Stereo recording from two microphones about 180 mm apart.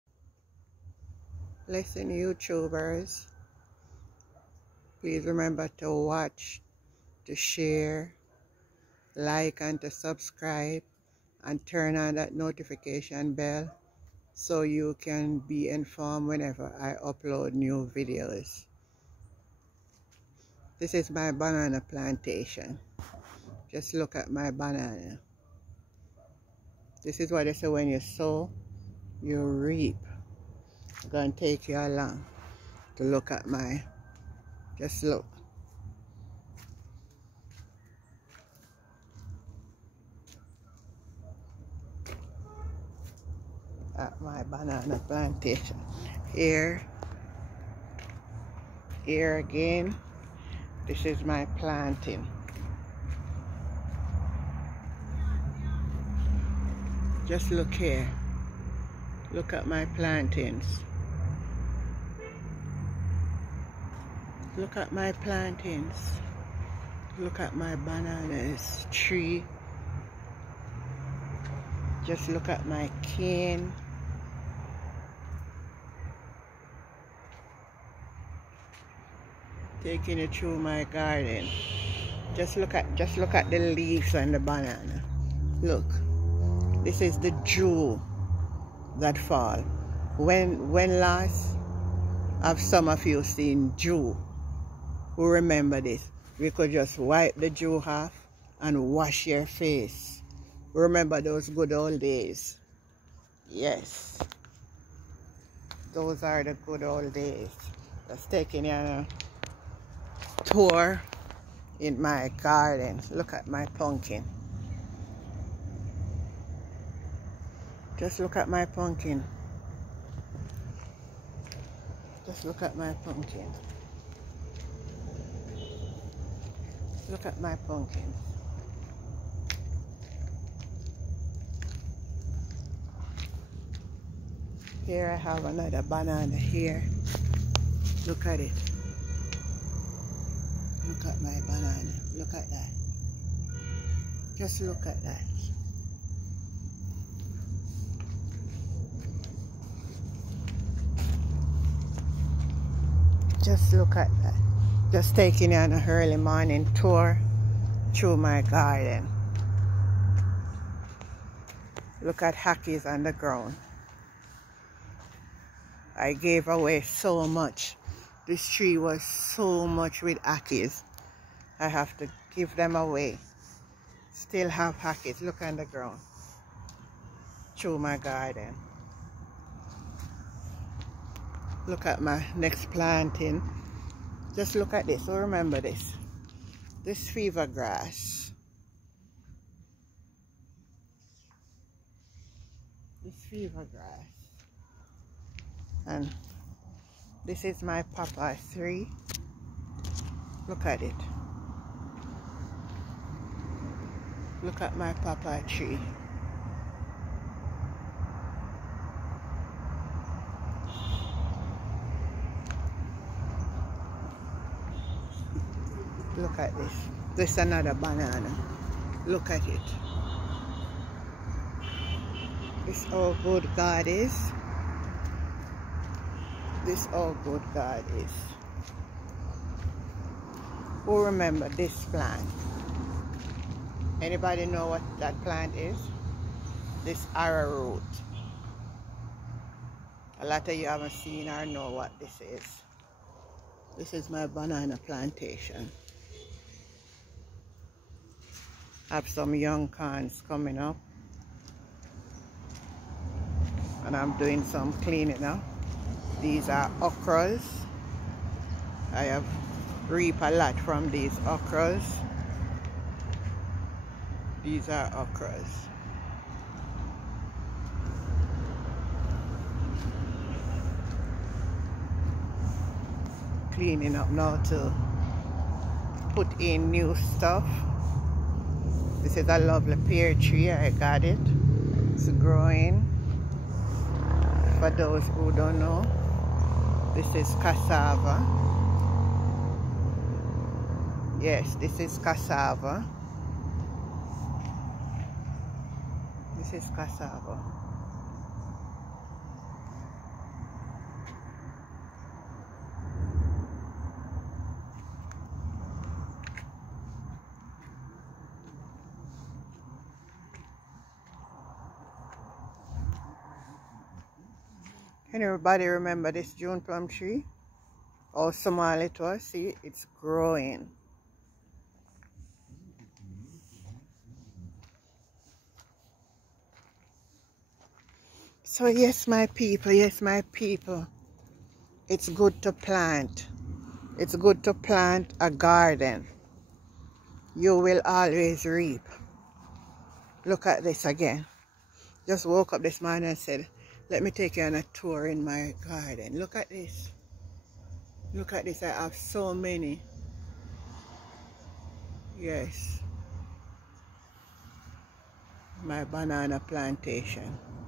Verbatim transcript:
Listen, YouTubers, please remember to watch, to share, like, and to subscribe, and turn on that notification bell so you can be informed whenever I upload new videos. This is my banana plantation. Just look at my banana. This is what they say: when you sow, you reap. I'm going to take you along to look at my, just look. At my banana plantation. Here, here again, this is my planting. Just look here. Look at my plantains. Look at my plantains. Look at my bananas tree. Just look at my cane. Taking it through my garden. Just look at just look at the leaves on the banana. Look. This is the dew that fall. When when last have some of you seen dew? Who remember this? We could just wipe the dew off and wash your face. Remember those good old days? Yes. Those are the good old days. Just taking a tour in my garden. Look at my pumpkin. Just look at my pumpkin. Just look at my pumpkin. Look at my pumpkin. Here I have another banana here. Look at it. Look at my banana. Look at that. Just look at that. Just look at that. Just taking you on an early morning tour through my garden. Look at hackies on the ground. I gave away so much. This tree was so much with hackies. I have to give them away. Still have hackies. Look on the ground. Through my garden. Look at my next planting. Just look at this. So remember this. This fever grass. this fever grass. And this is my Popeye three. Look at it. Look at my Popeye tree. Look at this. This is another banana. Look at it. This all good God is. This all good God is. Who remember this plant? Anybody know what that plant is? This arrowroot. A lot of you haven't seen or know what this is. This is my banana plantation. I have some young cons coming up. And I'm doing some cleaning up. These are okras. I have reaped a lot from these okras. These are okras. Cleaning up now to put in new stuff. This is a lovely pear tree. I got it. It's growing. For those who don't know, this is cassava. Yes, this is cassava. This is cassava. Can everybody remember this June plum tree? How small it was? See, it's growing. So yes, my people, yes, my people, it's good to plant. It's good to plant a garden. You will always reap. Look at this again. Just woke up this morning and said, let me take you on a tour in my garden. Look at this. Look at this. I have so many. Yes. My banana plantation.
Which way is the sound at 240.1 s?
Centre (ahead or behind).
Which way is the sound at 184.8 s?
20° right (ahead or behind).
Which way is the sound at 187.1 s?
10° left (ahead or behind).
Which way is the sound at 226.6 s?
5° right (ahead or behind).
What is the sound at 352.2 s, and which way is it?
Speech, 15° right (ahead or behind).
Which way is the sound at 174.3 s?
5° right (ahead or behind).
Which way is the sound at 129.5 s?
65° right (ahead or behind).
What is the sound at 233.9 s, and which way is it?
Speech, centre (ahead or behind).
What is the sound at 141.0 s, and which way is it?
Speech, 20° right (ahead or behind).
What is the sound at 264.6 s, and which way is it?
Speech, 15° right (ahead or behind).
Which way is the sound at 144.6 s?
20° right (ahead or behind).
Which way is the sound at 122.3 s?
25° right (ahead or behind).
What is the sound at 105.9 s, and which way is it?
Speech, 30° right (ahead or behind).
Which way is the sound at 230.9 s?
10° left (ahead or behind).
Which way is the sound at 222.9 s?
30° right (ahead or behind).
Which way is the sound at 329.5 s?
35° right (ahead or behind).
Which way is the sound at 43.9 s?
35° right (ahead or behind).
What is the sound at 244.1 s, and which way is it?
Speech, 10° left (ahead or behind).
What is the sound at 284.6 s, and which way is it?
Speech, 5° right (ahead or behind).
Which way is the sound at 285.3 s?
5° left (ahead or behind).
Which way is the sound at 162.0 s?
10° right (ahead or behind).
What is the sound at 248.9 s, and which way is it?
Speech, 5° right (ahead or behind).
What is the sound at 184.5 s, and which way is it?
Speech, 10° right (ahead or behind).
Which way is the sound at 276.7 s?
5° right (ahead or behind).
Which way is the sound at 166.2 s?
10° right (ahead or behind).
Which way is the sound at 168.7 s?
15° right (ahead or behind).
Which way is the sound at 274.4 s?
Centre (ahead or behind).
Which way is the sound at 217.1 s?
5° right (ahead or behind).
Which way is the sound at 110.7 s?
5° right (ahead or behind).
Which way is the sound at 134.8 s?
25° right (ahead or behind).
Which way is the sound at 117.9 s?
5° right (ahead or behind).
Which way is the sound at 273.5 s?
10° right (ahead or behind).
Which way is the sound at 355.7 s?
10° right (ahead or behind).